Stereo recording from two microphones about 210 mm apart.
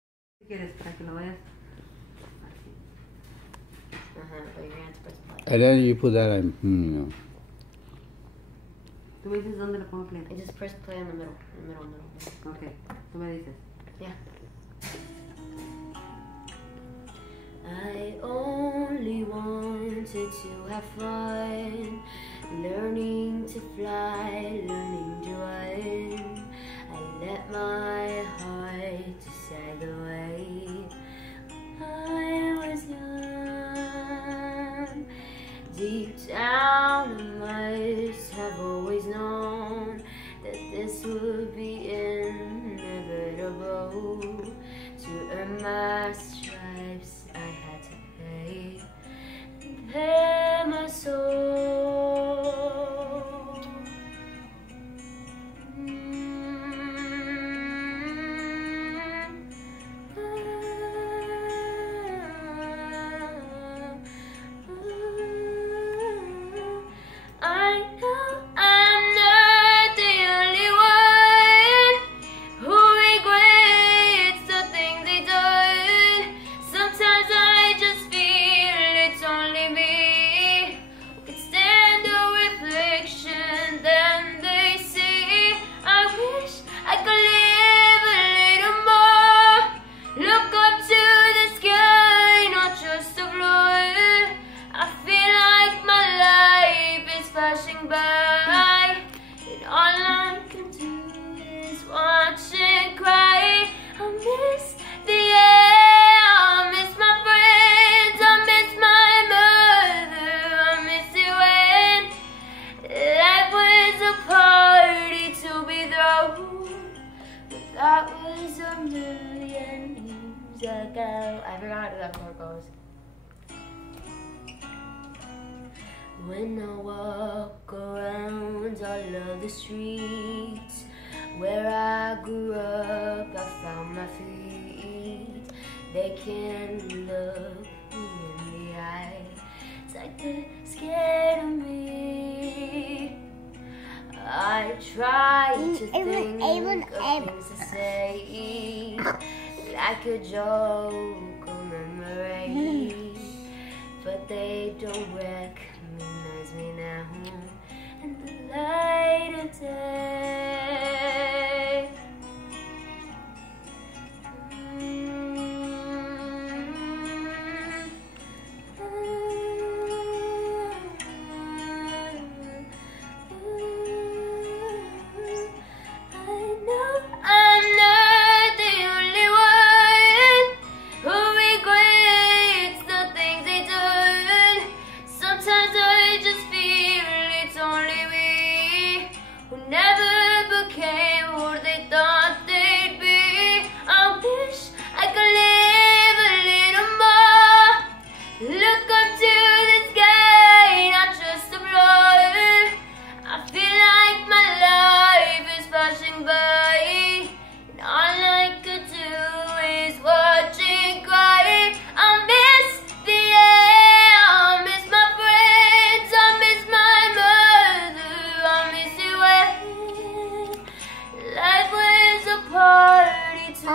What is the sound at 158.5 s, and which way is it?
Music, 5° right (ahead or behind).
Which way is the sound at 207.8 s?
5° right (ahead or behind).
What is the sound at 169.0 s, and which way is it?
Music, 40° left (ahead or behind).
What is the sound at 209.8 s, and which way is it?
Female singing, centre (ahead or behind).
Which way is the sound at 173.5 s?
40° left (ahead or behind).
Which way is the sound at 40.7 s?
Centre (ahead or behind).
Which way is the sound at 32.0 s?
Centre (ahead or behind).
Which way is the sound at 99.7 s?
Centre (ahead or behind).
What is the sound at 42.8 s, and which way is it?
Music, 5° left (ahead or behind).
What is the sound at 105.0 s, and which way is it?
Female singing, centre (ahead or behind).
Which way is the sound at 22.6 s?
5° left (ahead or behind).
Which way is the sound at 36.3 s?
Centre (ahead or behind).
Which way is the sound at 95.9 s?
Centre (ahead or behind).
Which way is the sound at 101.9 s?
5° right (ahead or behind).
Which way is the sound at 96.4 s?
Centre (ahead or behind).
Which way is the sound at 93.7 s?
Centre (ahead or behind).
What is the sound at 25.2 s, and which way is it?
Music, 5° left (ahead or behind).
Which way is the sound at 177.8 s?
Centre (ahead or behind).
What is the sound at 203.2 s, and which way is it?
Music, 5° right (ahead or behind).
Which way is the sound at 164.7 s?
40° left (ahead or behind).